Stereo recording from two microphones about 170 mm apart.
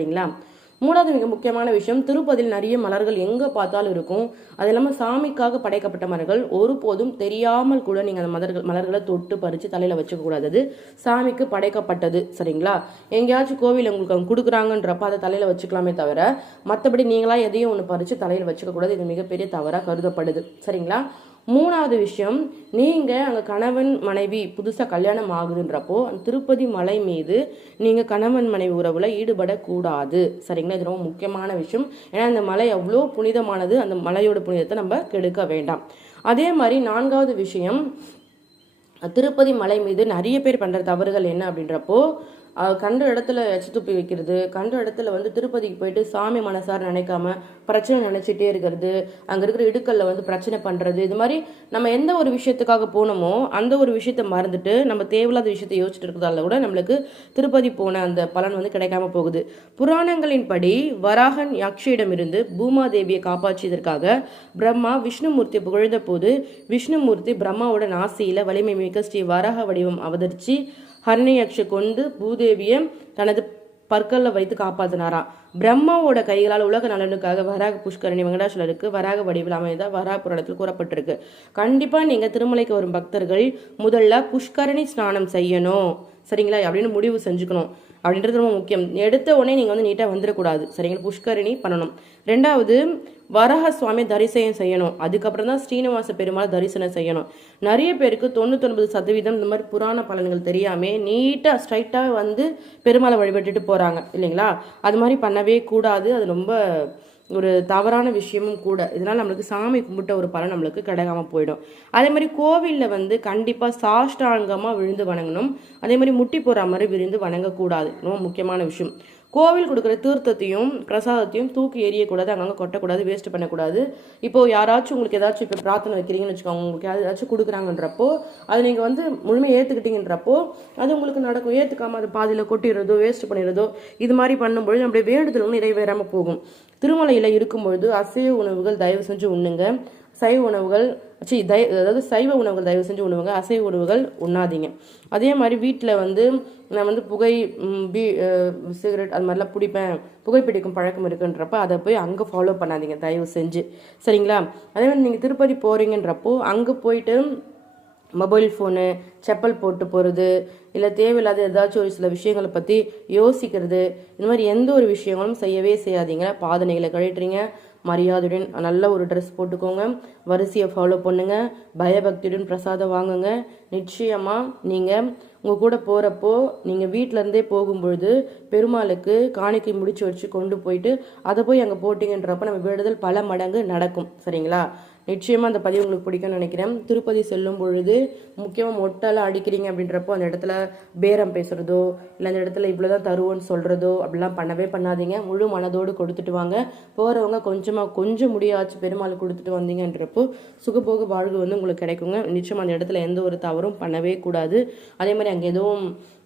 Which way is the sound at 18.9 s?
5° right (ahead or behind).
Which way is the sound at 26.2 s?
10° left (ahead or behind).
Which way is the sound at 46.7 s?
20° left (ahead or behind).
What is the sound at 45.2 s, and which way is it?
Speech, 20° left (ahead or behind).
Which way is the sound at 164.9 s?
5° right (ahead or behind).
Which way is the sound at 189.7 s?
5° right (ahead or behind).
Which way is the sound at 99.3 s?
25° right (ahead or behind).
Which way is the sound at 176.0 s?
10° right (ahead or behind).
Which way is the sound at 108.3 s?
25° right (ahead or behind).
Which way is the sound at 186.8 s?
25° right (ahead or behind).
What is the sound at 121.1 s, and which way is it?
Speech, 35° left (ahead or behind).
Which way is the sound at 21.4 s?
5° left (ahead or behind).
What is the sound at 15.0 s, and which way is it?
Speech, 25° left (ahead or behind).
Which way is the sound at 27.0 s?
5° right (ahead or behind).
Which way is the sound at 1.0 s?
20° left (ahead or behind).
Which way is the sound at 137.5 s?
5° right (ahead or behind).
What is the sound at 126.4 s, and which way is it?
A woman's voice, 5° right (ahead or behind).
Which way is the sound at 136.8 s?
Centre (ahead or behind).